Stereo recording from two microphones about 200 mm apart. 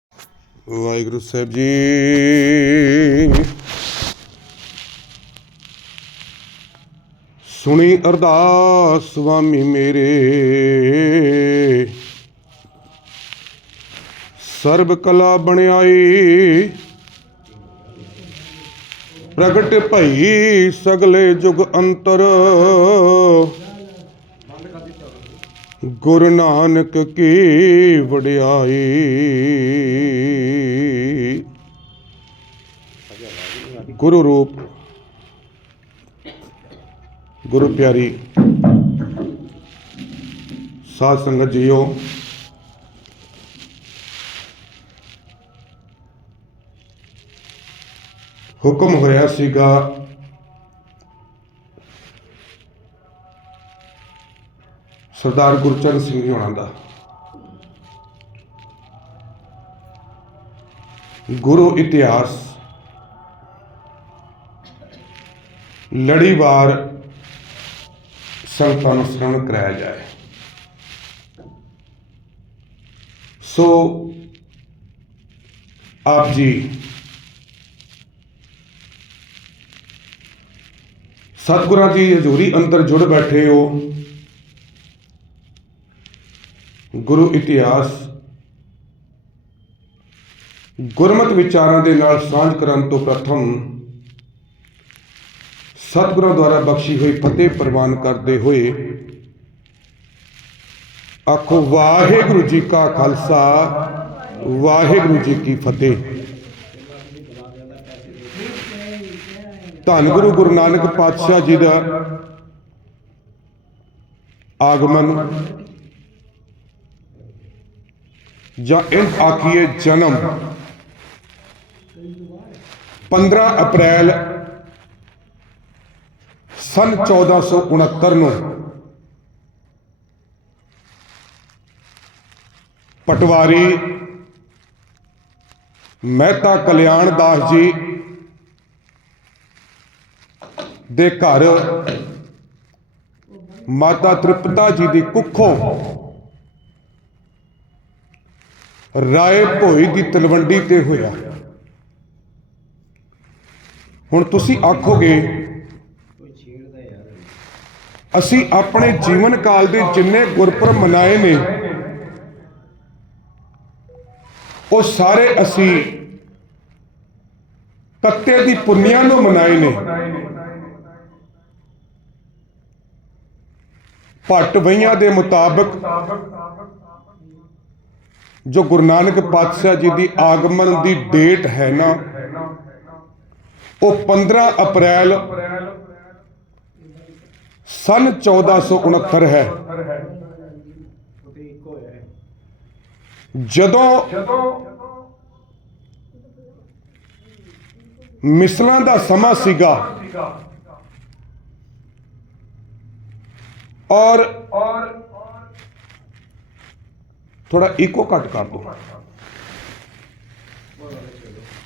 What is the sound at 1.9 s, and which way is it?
Music, 40° left (ahead or behind).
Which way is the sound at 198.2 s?
40° left (ahead or behind).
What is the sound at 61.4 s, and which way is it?
A man's voice, 35° left (ahead or behind).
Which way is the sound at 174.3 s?
40° left (ahead or behind).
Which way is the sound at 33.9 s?
35° left (ahead or behind).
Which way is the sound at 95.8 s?
35° left (ahead or behind).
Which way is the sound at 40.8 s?
35° left (ahead or behind).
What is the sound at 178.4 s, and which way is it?
A man's voice, 40° left (ahead or behind).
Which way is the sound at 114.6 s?
40° left (ahead or behind).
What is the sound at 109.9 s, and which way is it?
A man's voice, 40° left (ahead or behind).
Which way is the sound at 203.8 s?
40° left (ahead or behind).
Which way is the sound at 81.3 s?
40° left (ahead or behind).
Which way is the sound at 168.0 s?
40° left (ahead or behind).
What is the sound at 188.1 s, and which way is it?
A man's voice, 40° left (ahead or behind).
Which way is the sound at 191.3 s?
25° left (ahead or behind).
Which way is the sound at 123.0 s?
45° left (ahead or behind).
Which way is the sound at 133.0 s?
40° left (ahead or behind).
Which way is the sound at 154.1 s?
45° left (ahead or behind).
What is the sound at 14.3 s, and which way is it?
Speech, 35° left (ahead or behind).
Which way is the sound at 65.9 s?
35° left (ahead or behind).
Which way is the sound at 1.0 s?
20° left (ahead or behind).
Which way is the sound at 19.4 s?
35° left (ahead or behind).